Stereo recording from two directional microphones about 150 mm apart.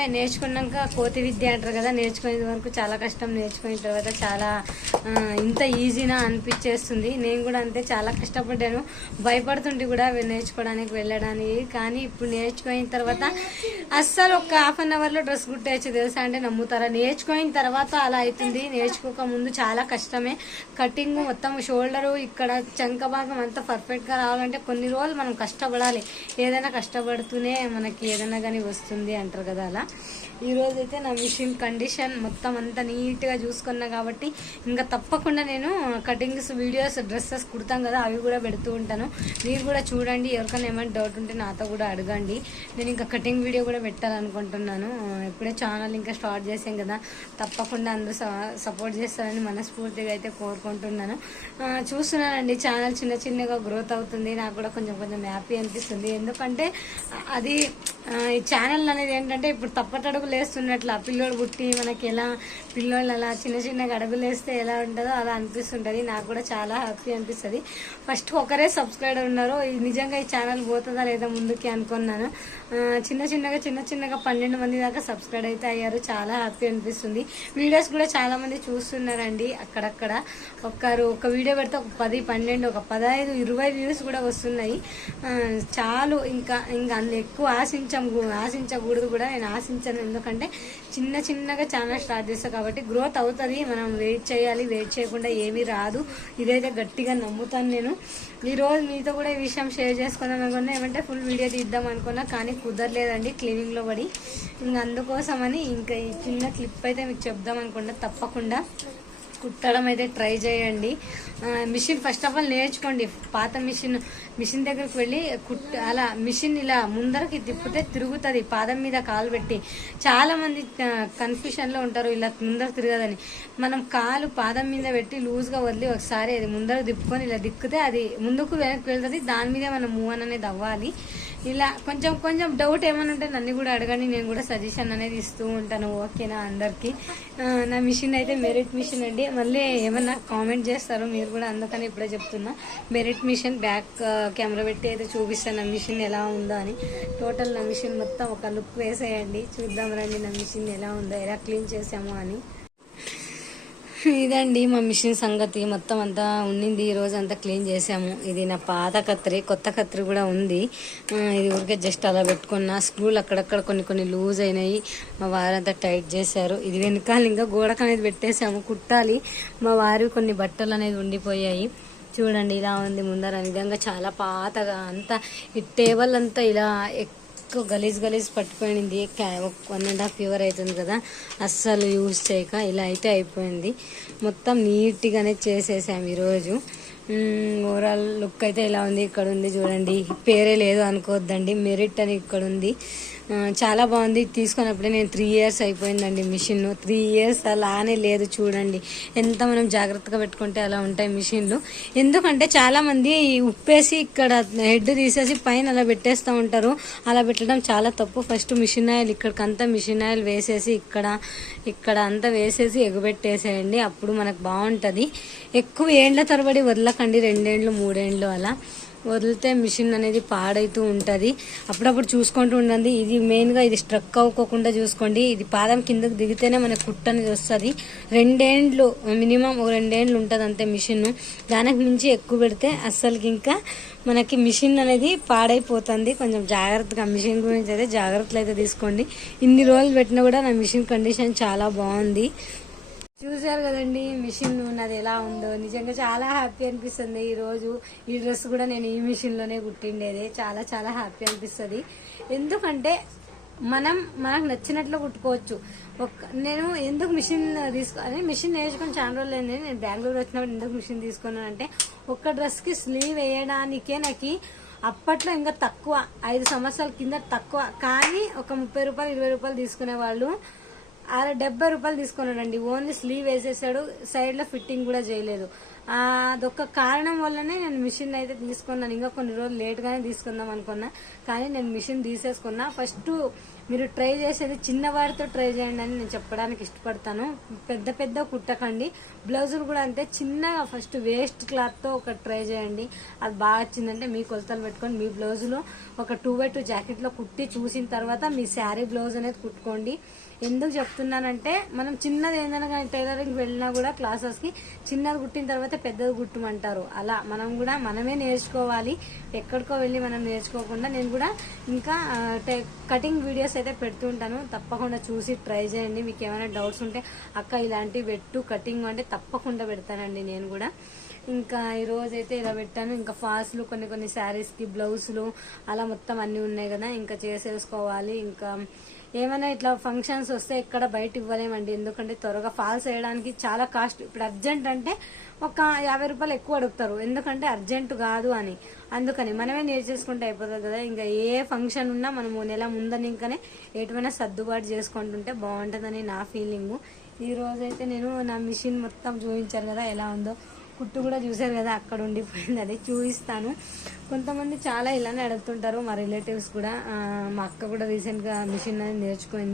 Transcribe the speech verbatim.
నేర్చుకున్నాక కోతి విద్య అంటారు కదా, నేర్చుకునే వరకు చాలా కష్టం, నేర్చుకున్న తర్వాత చాలా ఇంత ఈజీనా అనిపించేస్తుంది. నేను కూడా అంతే చాలా కష్టపడ్డాను, భయపడుతుంటే కూడా నేర్చుకోవడానికి వెళ్ళడానికి. కానీ ఇప్పుడు నేర్చుకున్న తర్వాత అస్సలు ఒక హాఫ్ అన్ అవర్లో డ్రెస్ కుట్టేయచ్చు తెలుసా అంటే నమ్ముతారా. నేర్చుకున్న తర్వాత అలా అవుతుంది, నేర్చుకోక ముందు చాలా కష్టమే. కటింగ్ మొత్తం షోల్డరు ఇక్కడ చంక భాగం అంతా పర్ఫెక్ట్గా రావాలంటే కొన్ని రోజులు మనం కష్టపడాలి. ఏదైనా కష్టపడుతూనే మనకి ఏదైనా కానీ వస్తుంది అంటారు కదా, అలా ఈ రోజు అయితే నా మిషన్ కండిషన్ మొత్తం అంతా నీట్గా చూసుకున్నా కాబట్టి ఇంకా తప్పకుండా నేను కటింగ్స్ వీడియోస్ డ్రెస్సెస్ కుడతాం కదా అవి కూడా పెడుతూ ఉంటాను. మీరు కూడా చూడండి, ఎవరికైనా ఏమైనా డౌట్ ఉంటే నాతో కూడా అడగండి. నేను ఇంకా కటింగ్ వీడియో కూడా పెట్టాలనుకుంటున్నాను. ఇప్పుడే ఛానల్ ఇంకా స్టార్ట్ చేసాం కదా, తప్పకుండా అందరూ సపోర్ట్ చేస్తారని మనస్ఫూర్తిగా అయితే కోరుకుంటున్నాను. చూస్తున్నానండి ఛానల్ చిన్న చిన్నగా గ్రోత్ అవుతుంది, నాకు కూడా కొంచెం కొంచెం హ్యాపీ అనిపిస్తుంది. ఎందుకంటే అది ఈ ఛానల్ అనేది ఏంటంటే ఇప్పుడు తప్పటడుగులు వేస్తున్నట్లు, ఆ పిల్లోడు పుట్టి మనకి ఎలా పిల్లోళ్ళు అలా చిన్న చిన్నగా అడుగులు వేస్తే ఎలా ఉంటుందో అలా అనిపిస్తుంటుంది. నాకు కూడా చాలా హ్యాపీ అనిపిస్తుంది. ఫస్ట్ ఒకరే సబ్స్క్రైబర్ ఉన్నారు, నిజంగా ఈ ఛానల్ పోతుందా లేదా ముందుకి అనుకున్నాను. చిన్న చిన్నగా చిన్న చిన్నగా పన్నెండు మంది దాకా సబ్స్క్రైబ్ అయితే అయ్యారు, చాలా హ్యాపీ అనిపిస్తుంది. వీడియోస్ కూడా చాలా మంది చూస్తున్నారండి. అక్కడక్కడ ఒకరు ఒక వీడియో పెడితే ఒక పది పన్నెండు ఒక పదహైదు ఇరవై వ్యూస్ కూడా వస్తున్నాయి. చాలు, ఇంకా ఇంకా అందులో ఎక్కువ ఆశించ ఆశించకూడదు కూడా, నేను ఆశించను. ఎందుకంటే చిన్న చిన్నగా ఛానల్ స్టార్ట్ చేస్తాను కాబట్టి గ్రోత్ అవుతుంది. మనం వెయిట్ చేయాలి, వెయిట్ చేయకుండా ఏమీ రాదు. ఇదైతే గట్టిగా నమ్ముతాను నేను. ఈరోజు మీతో కూడా ఈ విషయం షేర్ చేసుకుందాం అనుకున్నా, ఏమంటే ఫుల్ వీడియో తీద్దాం అనుకున్నా కానీ కుదరలేదండి క్లీనింగ్లో పడి. ఇంకా అందుకోసమని ఇంకా ఈ చిన్న క్లిప్ అయితే మీకు చెప్దాం అనుకున్నా. తప్పకుండా కుట్టడం అయితే ట్రై చేయండి. మిషన్ ఫస్ట్ ఆఫ్ ఆల్ నేర్చుకోండి. పాత మిషన్ మిషన్ దగ్గరకు వెళ్ళి కుట్ అలా మిషన్ ఇలా ముందరకి తిప్పితే తిరుగుతుంది, పాదం మీద కాలు పెట్టి. చాలా మంది కన్ఫ్యూషన్లో ఉంటారు ఇలా ముందర తిరగదని. మనం కాలు పాదం మీద పెట్టి లూజ్గా వదిలి ఒకసారి అది ముందర తిప్పుకొని ఇలా దిక్కితే అది ముందుకు వెనక్కి వెళ్తుంది. దాని మీదే మనం మూవ్ అనేది అవ్వాలి. ఇలా కొంచెం కొంచెం డౌట్ ఏమైనా ఉంటే నన్ను కూడా అడగండి, నేను కూడా సజెషన్ అనేది ఇస్తూ ఉంటాను. ఓకేనా అందరికి. నా మిషన్ అయితే మెరిట్ మిషన్ అండి. మళ్ళీ ఏమన్నా కామెంట్ చేస్తారు మీరు కూడా, అందుకని ఇప్పుడే చెప్తున్నా. మెరిట్ మిషన్ బ్యాక్ కెమెరా పెట్టి అయితే చూపిస్తాను నా మిషన్ ఎలా ఉందో అని. టోటల్ నా మిషన్ మొత్తం ఒక లుక్ వేసేయండి, చూద్దాం రండి నా మిషన్ ఎలా ఉందో, ఎలా క్లీన్ చేసామో అని. ఇదండి మా మిషన్ సంగతి. మొత్తం అంతా ఉండింది, ఈ రోజు అంతా క్లీన్ చేసాము. ఇది నా పాత కత్తిరి, కొత్త కత్తిరి కూడా ఉంది. ఇది ఊరికే జస్ట్ అలా పెట్టుకున్నా. స్క్రూలు అక్కడక్కడ కొన్ని కొన్ని లూజ్ అయినాయి, మా వారంతా టైట్ చేశారు. ఇది వెనకాల ఇంకా గోడకు అనేది పెట్టేసాము, కుట్టాలి. మా వారి కొన్ని బట్టలు అనేది ఉండిపోయాయి. చూడండి ఇలా ఉంది ముందర. నిజంగా చాలా పాతగా అంతా ఈ టేబుల్ అంతా ఇలా ఎక్కువ గలీజ్ గలీజ్ పట్టుపోయింది. వన్ అండ్ హాఫ్ ఇయర్ అవుతుంది కదా అస్సలు యూజ్ చేయక ఇలా అయితే అయిపోయింది. మొత్తం నీట్గానే చేసేసాము ఈరోజు. ఓవరాల్ లుక్ అయితే ఇలా ఉంది. ఇక్కడ ఉంది చూడండి, పేరే లేదు అనుకోవద్దండి, మెరిట్ అని ఇక్కడ ఉంది. చాలా బాగుంది. తీసుకున్నప్పుడే నేను త్రీ ఇయర్స్ అయిపోయిందండి మిషన్. త్రీ ఇయర్స్ అలానే లేదు చూడండి. ఎంత మనం జాగ్రత్తగా పెట్టుకుంటే అలా ఉంటాయి మిషన్లు. ఎందుకంటే చాలా మంది ఉప్పేసి ఇక్కడ హెడ్ తీసేసి పైన అలా పెట్టేస్తూ ఉంటారు. అలా పెట్టడం చాలా తప్పు. First machine oil ఇక్కడికంతా machine oil వేసేసి ఇక్కడ ఇక్కడ అంతా వేసేసి ఎగబెట్టేసేయండి. అప్పుడు మనకు బాగుంటుంది. ఎక్కువ ఏండ్ల తరబడి వదలకండి, రెండేండ్లు మూడేండ్లు అలా వదిలితే మిషన్ అనేది పాడైతూ ఉంటుంది. అప్పుడప్పుడు చూసుకుంటూ ఉండండి. ఇది మెయిన్గా ఇది స్ట్రక్ అవ్వకుండా చూసుకోండి. ఇది పాదం కిందకు దిగితేనే మనకు కుట్టు అనేది వస్తుంది. రెండేండ్లు మినిమం ఒక రెండేండ్లు ఉంటుంది అంతే మిషన్. దానికి మించి ఎక్కువ పెడితే అస్సలకి ఇంకా మనకి మిషన్ అనేది పాడైపోతుంది. కొంచెం జాగ్రత్తగా మిషన్ గురించి అయితే జాగ్రత్తలు అయితే తీసుకోండి. ఇన్ని రోజులు పెట్టినా కూడా నా మిషన్ కండిషన్ చాలా బాగుంది. చూసారు కదండి మిషన్ నాది ఎలా ఉందో. నిజంగా చాలా హ్యాపీ అనిపిస్తుంది. ఈరోజు ఈ డ్రెస్ కూడా నేను ఈ మిషన్లోనే కుట్టిండేది. చాలా చాలా హ్యాపీ అనిపిస్తుంది. ఎందుకంటే మనం మనకు నచ్చినట్లు కుట్టుకోవచ్చు. ఒక నేను ఎందుకు మిషన్ తీసుకొని మిషన్ నేర్చుకుని చాలా రోజులు అయింది. నేను బెంగళూరు వచ్చినప్పుడు ఎందుకు మిషన్ తీసుకున్నాను అంటే ఒక్క డ్రెస్కి స్లీవ్ వేయడానికే నాకు అప్పట్లో ఇంకా తక్కువ, ఐదు సంవత్సరాల కింద తక్కువ, కానీ ఒక ముప్పై రూపాయలు ఇరవై రూపాయలు తీసుకునే వాళ్ళు అలా డెబ్బై రూపాయలు తీసుకున్నాడండి. ఓన్లీ స్లీవ్ వేసేసాడు, సైడ్ లో ఫిట్టింగ్ కూడా చేయలేదు. అదొక కారణం వల్లనే నేను మిషన్ అయితే తీసుకున్నాను. ఇంకా కొన్ని రోజులు లేట్ గానే తీసుకుందాం అనుకున్నా, కానీ నేను మిషన్ తీసేసుకున్నా. ఫస్ట్ మీరు ట్రై చేసేది చిన్నవాడితో ట్రై చేయండి అని నేను చెప్పడానికి ఇష్టపడతాను. పెద్ద పెద్ద కుట్టకండి. బ్లౌజులు కూడా అంతే, చిన్నగా ఫస్ట్ వేస్ట్ క్లాత్ తో ఒక ట్రై చేయండి. అది బాగా వచ్చిందంటే మీ కొలతలు పెట్టుకొని మీ బ్లౌజులు ఒక టూ బై టూ జాకెట్ లో కుట్టి చూసిన తర్వాత మీ శారీ బ్లౌజ్ అనేది కుట్టుకోండి. ఎందుకు చెప్తున్నానంటే మనం చిన్నది ఏంటన్నా కానీ టైలరింగ్ వెళ్ళినా కూడా క్లాసెస్ కి చిన్నది కుట్టిన తర్వాత పెద్దది కుట్టమంటారు. అలా మనం కూడా మనమే నేర్చుకోవాలి. ఎక్కడికో వెళ్ళి మనం నేర్చుకోకుండా నేను కూడా ఇంకా కటింగ్ వీడియోస్ అయితే పెడుతూ ఉంటాను. తప్పకుండా చూసి ట్రై చేయండి. మీకు ఏమైనా డౌట్స్ ఉంటే అక్క ఇలాంటివి పెట్టు కటింగ్ అంటే తప్పకుండా పెడతానండి నేను కూడా. ఇంకా ఈ రోజు అయితే ఇలా పెట్టాను. ఇంకా ఫాల్స్లు కొన్ని కొన్ని శారీస్ కి బ్లౌజులు అలా మొత్తం అన్ని ఉన్నాయి కదా, ఇంకా చేసేసుకోవాలి. ఇంకా ఏమైనా ఇట్లా ఫంక్షన్స్ వస్తే ఎక్కడ బయట ఇవ్వలేమండి. ఎందుకంటే త్వరగా ఫాల్స్ వేయడానికి చాలా కాస్ట్. ఇప్పుడు అర్జెంట్ అంటే ఒక యాభై రూపాయలు ఎక్కువ అడుగుతారు, ఎందుకంటే అర్జెంట్ కాదు అని. అందుకని మనమే నేర్చేసుకుంటే అయిపోతుంది కదా. ఇంకా ఏ ఫంక్షన్ ఉన్నా మనము నెల ముందని ఇంకానే ఎటువైనా సర్దుబాటు చేసుకుంటుంటే బాగుంటుందని నా ఫీలింగ్. ఈ రోజైతే నేను నా మిషన్ మొత్తం చూపించాను కదా ఎలా ఉందో. కుట్టు కూడా చూసారు కదా అక్కడ ఉండిపోయింది, అది చూపిస్తాను. కొంతమంది చాలా ఇలానే అడుగుతుంటారు, మా రిలేటివ్స్ కూడా. మా అక్క కూడా రీసెంట్ గా మిషన్ అనేది నేర్చుకుంది.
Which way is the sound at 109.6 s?
10° right (ahead or behind).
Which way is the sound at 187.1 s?
10° left (ahead or behind).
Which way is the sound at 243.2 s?
15° right (ahead or behind).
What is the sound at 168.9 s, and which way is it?
A woman's voice, 15° right (ahead or behind).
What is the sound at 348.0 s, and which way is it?
Speech, 15° right (ahead or behind).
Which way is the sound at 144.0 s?
Centre (ahead or behind).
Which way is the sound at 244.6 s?
20° right (ahead or behind).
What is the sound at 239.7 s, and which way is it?
A woman's voice, 5° left (ahead or behind).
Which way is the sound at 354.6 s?
5° right (ahead or behind).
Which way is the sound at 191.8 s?
Centre (ahead or behind).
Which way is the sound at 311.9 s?
15° right (ahead or behind).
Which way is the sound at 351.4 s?
5° right (ahead or behind).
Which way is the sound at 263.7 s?
15° right (ahead or behind).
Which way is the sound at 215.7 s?
Centre (ahead or behind).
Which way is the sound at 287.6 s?
15° right (ahead or behind).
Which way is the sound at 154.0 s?
Centre (ahead or behind).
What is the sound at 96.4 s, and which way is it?
A woman's voice, 5° right (ahead or behind).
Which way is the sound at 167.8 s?
5° right (ahead or behind).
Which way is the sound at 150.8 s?
10° right (ahead or behind).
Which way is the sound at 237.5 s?
5° right (ahead or behind).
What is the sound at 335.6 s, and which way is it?
A woman's voice, 15° right (ahead or behind).